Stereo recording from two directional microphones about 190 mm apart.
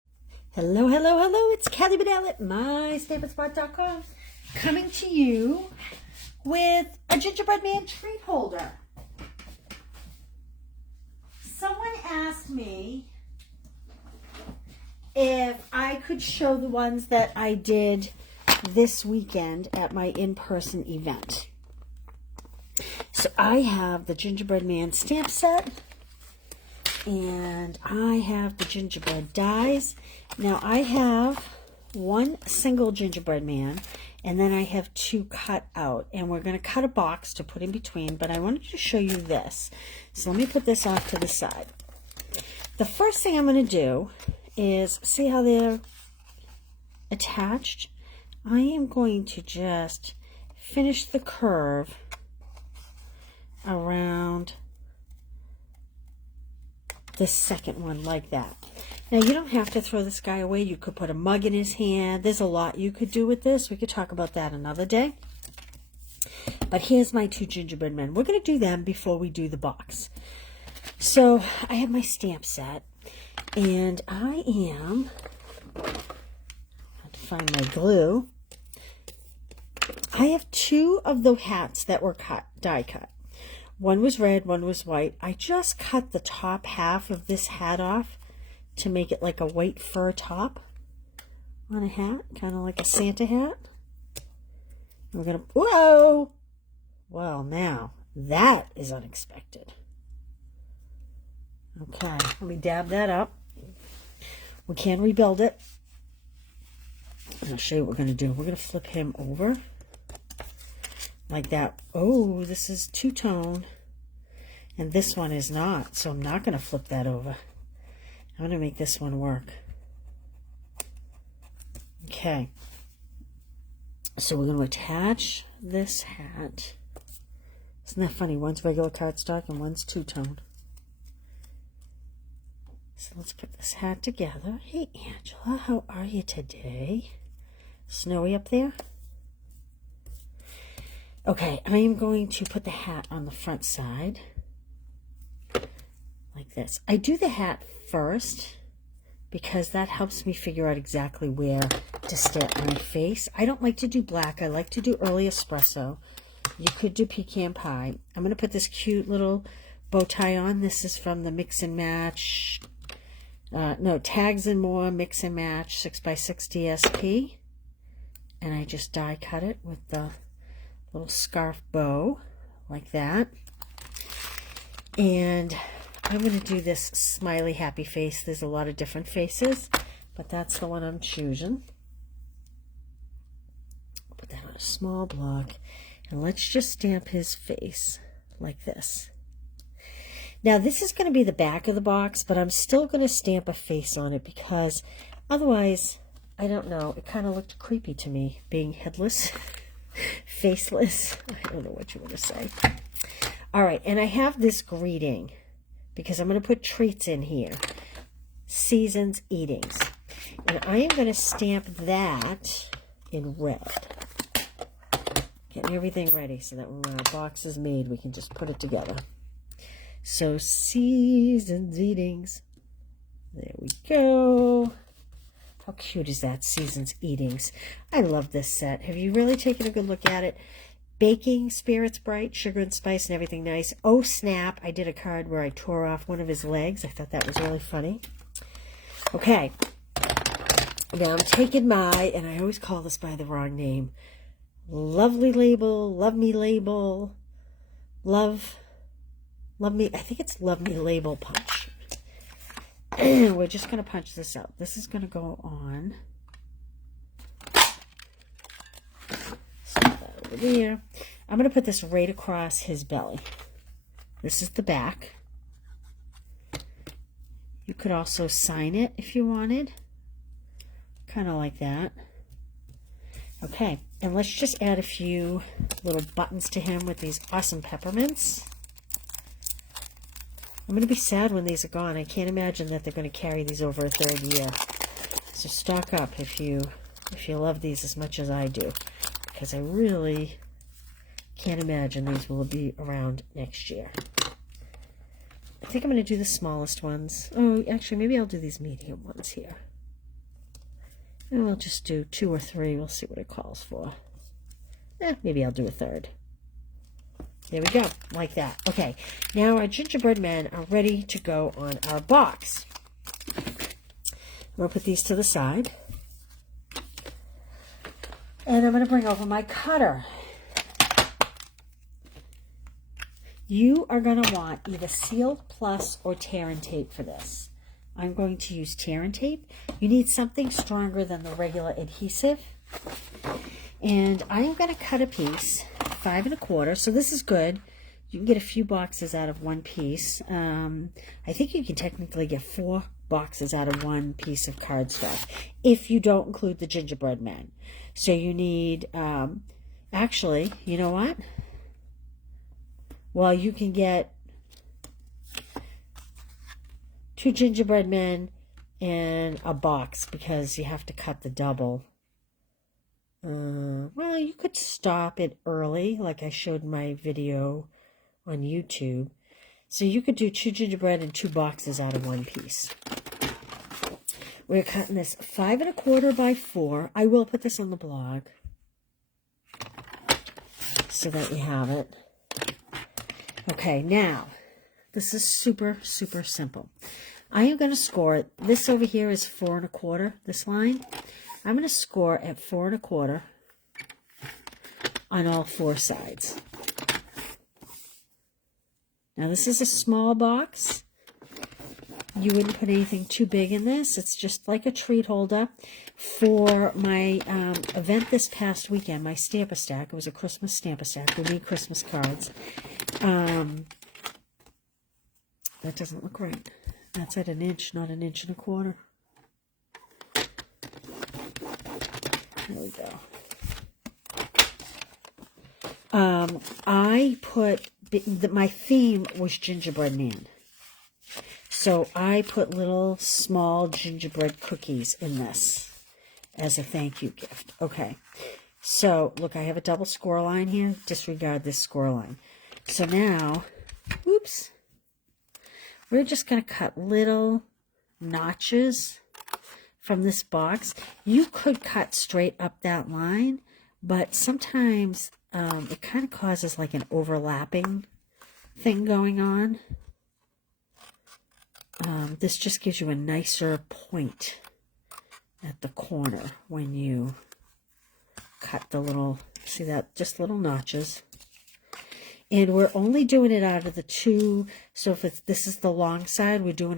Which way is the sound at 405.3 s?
35° left (ahead or behind).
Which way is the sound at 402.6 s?
40° left (ahead or behind).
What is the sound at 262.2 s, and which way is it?
Speech, 35° left (ahead or behind).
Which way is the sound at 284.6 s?
10° left (ahead or behind).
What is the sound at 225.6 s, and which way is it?
Speech, 30° left (ahead or behind).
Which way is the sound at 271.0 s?
40° left (ahead or behind).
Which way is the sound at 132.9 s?
35° left (ahead or behind).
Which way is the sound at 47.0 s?
40° left (ahead or behind).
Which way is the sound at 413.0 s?
40° left (ahead or behind).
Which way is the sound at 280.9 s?
35° left (ahead or behind).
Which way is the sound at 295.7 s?
40° left (ahead or behind).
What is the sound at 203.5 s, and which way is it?
Speech, 40° left (ahead or behind).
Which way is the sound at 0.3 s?
35° left (ahead or behind).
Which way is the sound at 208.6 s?
40° left (ahead or behind).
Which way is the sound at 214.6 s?
20° right (ahead or behind).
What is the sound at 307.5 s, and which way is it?
Speech, 40° left (ahead or behind).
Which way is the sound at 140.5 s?
40° left (ahead or behind).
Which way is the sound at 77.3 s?
30° left (ahead or behind).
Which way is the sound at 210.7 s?
35° left (ahead or behind).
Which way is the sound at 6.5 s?
35° left (ahead or behind).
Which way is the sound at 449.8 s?
45° left (ahead or behind).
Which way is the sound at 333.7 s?
45° left (ahead or behind).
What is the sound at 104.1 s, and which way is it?
Speech, 35° left (ahead or behind).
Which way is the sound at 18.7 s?
45° left (ahead or behind).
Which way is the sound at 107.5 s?
35° left (ahead or behind).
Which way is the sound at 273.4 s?
40° left (ahead or behind).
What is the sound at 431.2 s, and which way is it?
Speech, 35° left (ahead or behind).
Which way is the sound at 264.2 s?
40° left (ahead or behind).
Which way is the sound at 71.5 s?
35° left (ahead or behind).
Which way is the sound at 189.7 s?
40° left (ahead or behind).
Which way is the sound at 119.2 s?
40° left (ahead or behind).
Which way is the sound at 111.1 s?
35° left (ahead or behind).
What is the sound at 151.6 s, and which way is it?
Speech, 20° right (ahead or behind).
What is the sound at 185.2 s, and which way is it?
Speech, 25° left (ahead or behind).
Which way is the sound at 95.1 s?
25° left (ahead or behind).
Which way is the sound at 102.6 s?
Centre (ahead or behind).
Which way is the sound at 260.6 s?
40° left (ahead or behind).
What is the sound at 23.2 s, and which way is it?
A woman's voice, 40° left (ahead or behind).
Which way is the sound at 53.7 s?
35° left (ahead or behind).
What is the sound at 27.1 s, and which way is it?
Speech, 25° left (ahead or behind).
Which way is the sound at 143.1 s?
35° left (ahead or behind).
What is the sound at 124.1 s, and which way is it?
Speech, 30° left (ahead or behind).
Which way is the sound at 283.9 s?
10° left (ahead or behind).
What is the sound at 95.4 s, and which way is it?
Speech, 30° left (ahead or behind).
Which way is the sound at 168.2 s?
40° left (ahead or behind).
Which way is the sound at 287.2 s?
35° left (ahead or behind).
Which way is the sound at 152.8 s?
30° left (ahead or behind).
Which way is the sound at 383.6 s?
50° left (ahead or behind).